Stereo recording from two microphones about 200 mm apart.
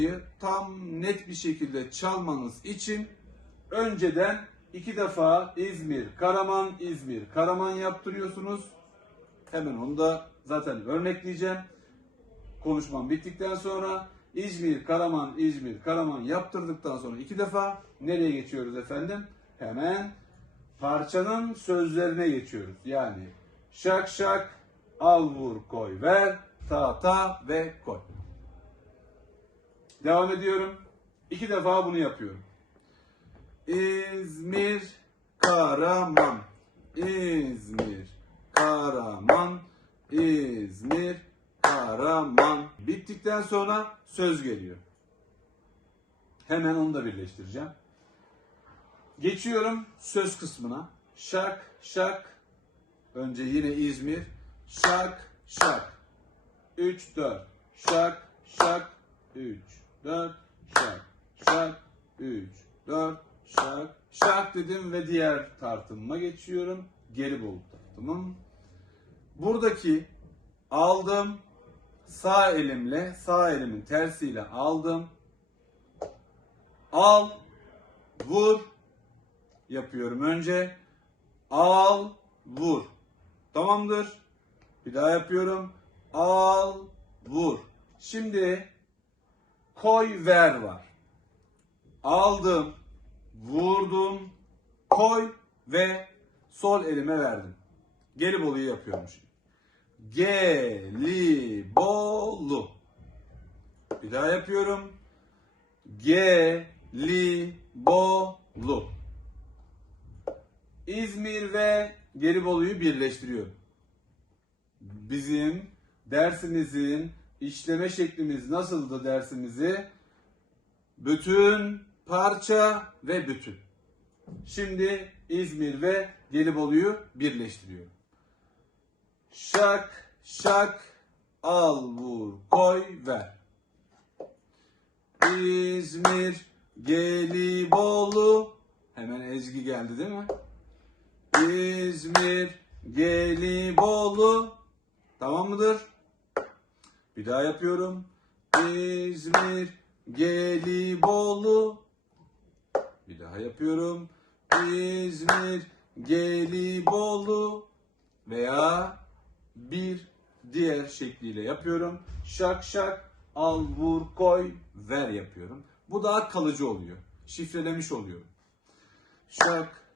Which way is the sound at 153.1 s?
20° left (ahead or behind).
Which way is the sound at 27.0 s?
20° left (ahead or behind).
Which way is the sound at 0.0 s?
20° left (ahead or behind).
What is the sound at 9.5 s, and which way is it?
A man's voice, 20° left (ahead or behind).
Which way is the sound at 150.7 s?
15° left (ahead or behind).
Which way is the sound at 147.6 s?
20° left (ahead or behind).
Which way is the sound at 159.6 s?
20° left (ahead or behind).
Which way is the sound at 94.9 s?
20° left (ahead or behind).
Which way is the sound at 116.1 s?
Centre (ahead or behind).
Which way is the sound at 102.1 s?
20° left (ahead or behind).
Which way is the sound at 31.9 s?
15° left (ahead or behind).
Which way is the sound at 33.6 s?
20° left (ahead or behind).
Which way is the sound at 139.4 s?
20° left (ahead or behind).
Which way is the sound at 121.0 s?
20° left (ahead or behind).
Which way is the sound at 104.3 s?
20° left (ahead or behind).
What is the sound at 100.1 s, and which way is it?
A man's voice, 20° left (ahead or behind).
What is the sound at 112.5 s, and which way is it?
A man's voice, 20° left (ahead or behind).